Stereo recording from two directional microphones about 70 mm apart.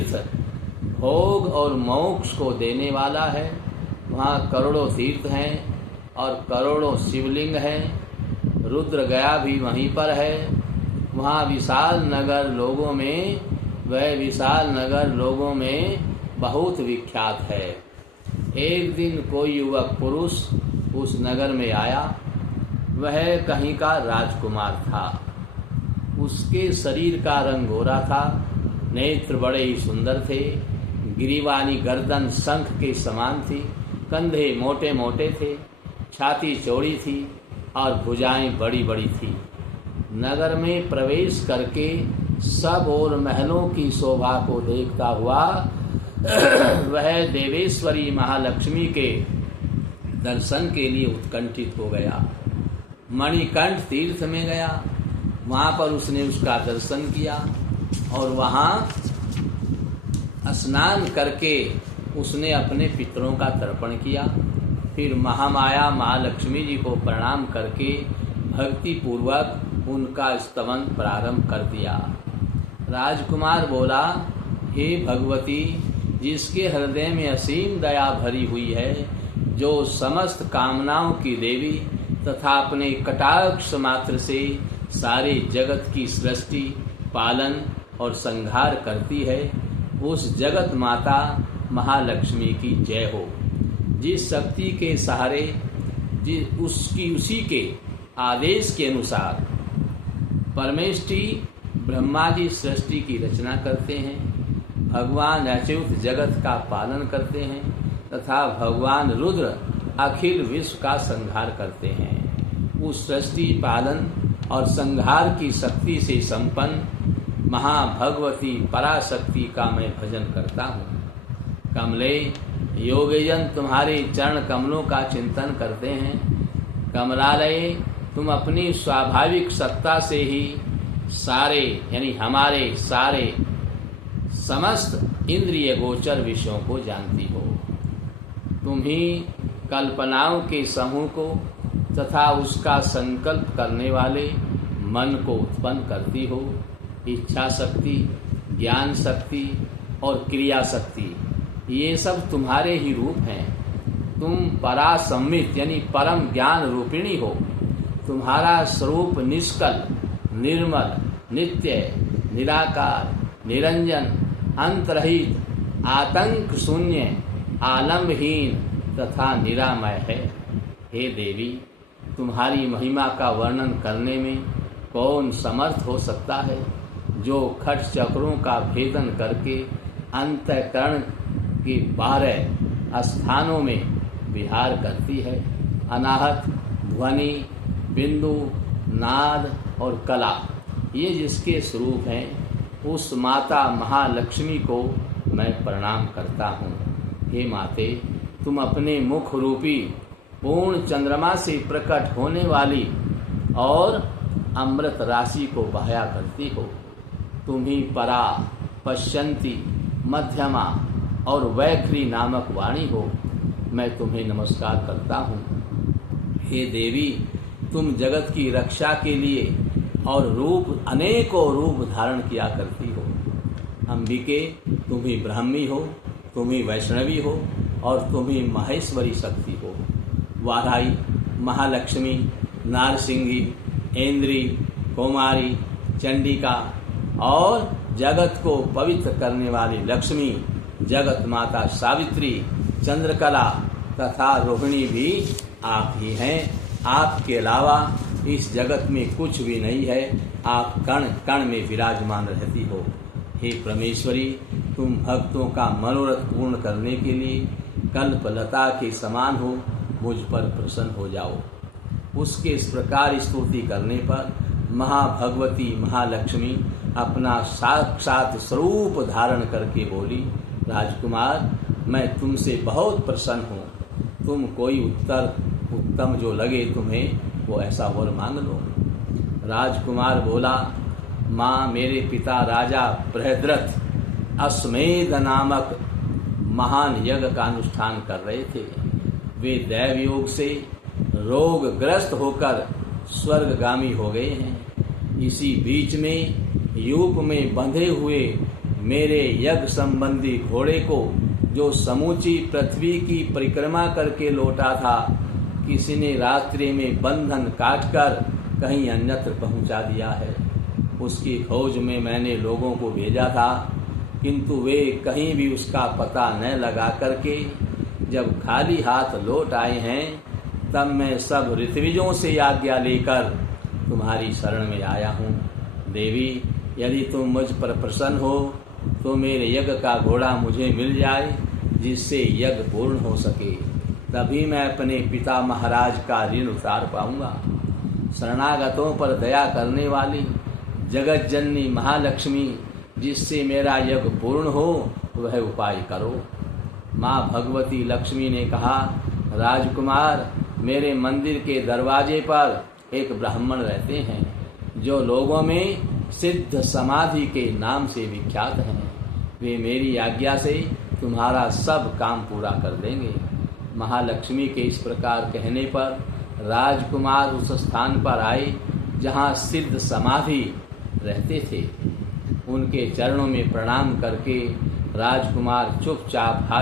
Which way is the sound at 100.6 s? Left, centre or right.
Right.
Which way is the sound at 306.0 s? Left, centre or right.
Right.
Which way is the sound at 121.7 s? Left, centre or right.
Right.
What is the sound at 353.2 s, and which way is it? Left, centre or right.
A man's voice, right.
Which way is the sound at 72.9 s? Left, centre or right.
Right.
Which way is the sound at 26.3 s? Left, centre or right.
Right.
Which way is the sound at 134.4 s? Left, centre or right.
Right.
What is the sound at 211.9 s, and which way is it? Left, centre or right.
A man's voice, right.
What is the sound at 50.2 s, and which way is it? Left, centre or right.
A man's voice, right.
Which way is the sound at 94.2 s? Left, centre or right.
Right.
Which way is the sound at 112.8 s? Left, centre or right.
Right.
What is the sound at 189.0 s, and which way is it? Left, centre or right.
Speech, right.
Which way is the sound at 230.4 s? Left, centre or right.
Right.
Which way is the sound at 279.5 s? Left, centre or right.
Right.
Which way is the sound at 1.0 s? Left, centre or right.
Right.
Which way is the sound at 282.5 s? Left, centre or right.
Right.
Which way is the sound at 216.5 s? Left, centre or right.
Right.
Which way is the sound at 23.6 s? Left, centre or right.
Right.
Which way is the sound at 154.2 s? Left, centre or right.
Right.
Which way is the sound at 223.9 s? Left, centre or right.
Right.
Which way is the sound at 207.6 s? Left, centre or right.
Right.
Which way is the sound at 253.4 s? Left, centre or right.
Right.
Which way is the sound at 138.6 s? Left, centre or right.
Right.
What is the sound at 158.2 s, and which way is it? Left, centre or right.
A man's voice, right.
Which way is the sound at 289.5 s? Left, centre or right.
Right.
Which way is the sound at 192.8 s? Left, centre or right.
Right.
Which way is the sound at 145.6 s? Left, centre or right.
Right.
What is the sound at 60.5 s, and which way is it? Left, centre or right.
A man's voice, right.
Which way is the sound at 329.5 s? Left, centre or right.
Right.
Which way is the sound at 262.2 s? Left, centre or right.
Right.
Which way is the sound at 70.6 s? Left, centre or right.
Right.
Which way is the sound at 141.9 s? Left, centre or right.
Right.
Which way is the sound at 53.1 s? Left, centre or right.
Right.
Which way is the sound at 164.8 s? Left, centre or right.
Right.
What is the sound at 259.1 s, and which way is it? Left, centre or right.
Speech, right.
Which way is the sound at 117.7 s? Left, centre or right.
Right.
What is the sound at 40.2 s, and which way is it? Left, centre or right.
A man's voice, right.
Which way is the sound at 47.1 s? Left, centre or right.
Right.